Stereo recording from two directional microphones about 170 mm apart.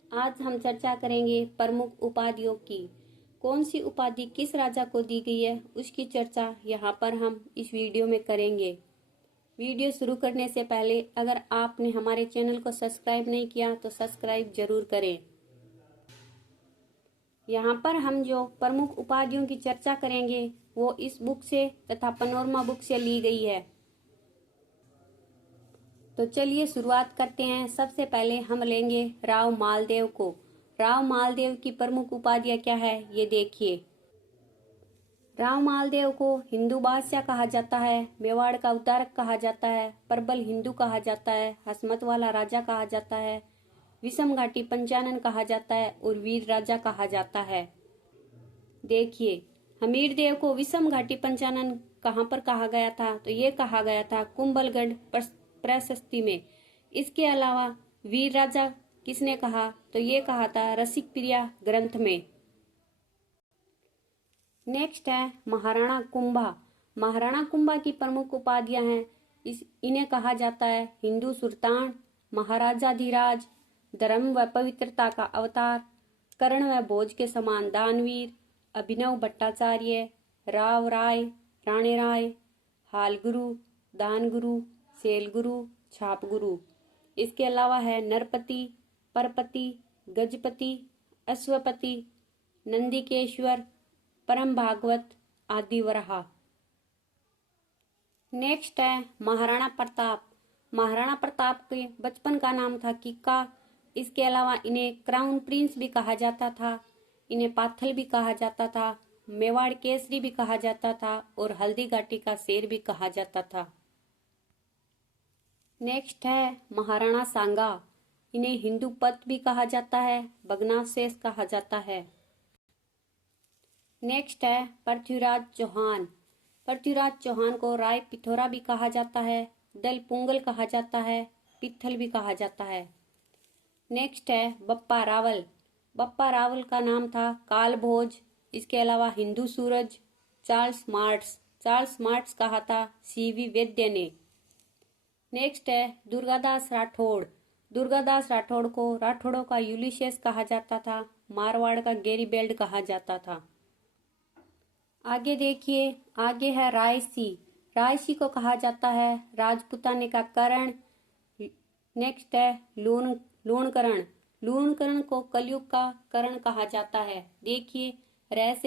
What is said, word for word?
आज हम चर्चा करेंगे प्रमुख उपाधियों की। कौन सी उपाधि किस राजा को दी गई है उसकी चर्चा यहाँ पर हम इस वीडियो में करेंगे। वीडियो शुरू करने से पहले अगर आपने हमारे चैनल को सब्सक्राइब नहीं किया तो सब्सक्राइब जरूर करें। यहाँ पर हम जो प्रमुख उपाधियों की चर्चा करेंगे वो इस बुक से तथा पनोरमा बुक से ली गई है। तो चलिए शुरुआत करते हैं। सबसे पहले हम लेंगे राव मालदेव को। राव मालदेव की प्रमुख उपाधियां क्या है ये देखिए। राव मालदेव को हिंदू बादशाह कहा जाता है, मेवाड़ का उद्धारक कहा जाता है, प्रबल हिंदू कहा जाता है, हसमत वाला राजा कहा जाता है, विषम घाटी पंचानन कहा जाता है और वीर राजा कहा जाता है। देखिए हमीरदेव को विषम घाटी पंचानन कहाँ पर कहा गया था, तो ये कहा गया था कुंभलगढ़ प्रशस्ति में। इसके अलावा वीर राजा किसने कहा, तो ये कहा था रसिक प्रिया ग्रंथ में। नेक्स्ट है महाराणा कुंभा। महाराणा कुंभा की प्रमुख उपाधियां हैं। इस इन्हें कहा जाता है हिंदू सुल्तान, महाराजाधिराज, धर्म व पवित्रता का अवतार, कर्ण व भोज के समान दानवीर, अभिनव भट्टाचार्य, राव राय, राणे राय, हाल गुरु, दान गुरु, सेल गुरु, छाप गुरु। इसके अलावा है नरपति, परपति, गजपति, अश्वपति, नंदिकेश्वर, परम भागवत आदि वरहा। नेक्स्ट है महाराणा प्रताप। महाराणा प्रताप के बचपन का नाम था किक्का। इसके अलावा इन्हें क्राउन प्रिंस भी कहा जाता था, इन्हें पाथल भी कहा जाता था, मेवाड़ केसरी भी कहा जाता था और हल्दी घाटी का शेर भी कहा जाता था। नेक्स्ट है महाराणा सांगा। इन्हें हिंदू पत भी कहा जाता है, भग्नावशेष कहा जाता है। नेक्स्ट है पृथ्वीराज चौहान। पृथ्वीराज चौहान को राय पिथौरा भी कहा जाता है, दल पुंगल कहा जाता है, पित्थल भी कहा जाता है। नेक्स्ट है बप्पा रावल। बप्पा रावल का नाम था काल भोज। इसके अलावा हिंदू सूरज, चार्ल्स मार्ट्स। चार्ल्स मार्ट्स कहा था सीवी वैद्य ने। नेक्स्ट है दुर्गादास राठौड़। दुर्गादास राठौड़ को राठौड़ों का यूलिशियस कहा जाता था, मारवाड़ का गैरीबेल्ड कहा जाता था। आगे देखिए, आगे है रायसी। रायसी को कहा जाता है राजपुताने का करण। नेक्स्ट है लूण लूणकरण। लूणकरण को कलयुग का करण कहा जाता है। देखिए रहस्य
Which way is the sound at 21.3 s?
25° right (ahead or behind).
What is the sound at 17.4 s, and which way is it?
A woman's voice, 25° right (ahead or behind).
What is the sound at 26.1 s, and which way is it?
Speech, 20° right (ahead or behind).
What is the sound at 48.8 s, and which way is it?
A woman's voice, 30° right (ahead or behind).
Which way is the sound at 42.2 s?
25° right (ahead or behind).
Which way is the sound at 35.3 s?
20° right (ahead or behind).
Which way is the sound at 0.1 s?
25° right (ahead or behind).